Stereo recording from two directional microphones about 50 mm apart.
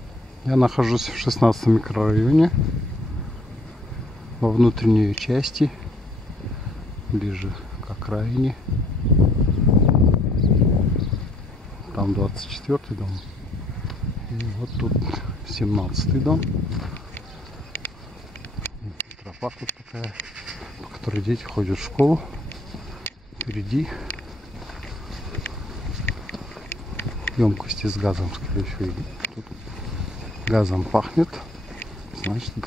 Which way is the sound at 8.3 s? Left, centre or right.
Centre.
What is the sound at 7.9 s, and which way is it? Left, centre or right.
Speech, centre.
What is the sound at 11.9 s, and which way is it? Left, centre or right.
Speech, centre.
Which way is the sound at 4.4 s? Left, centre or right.
Centre.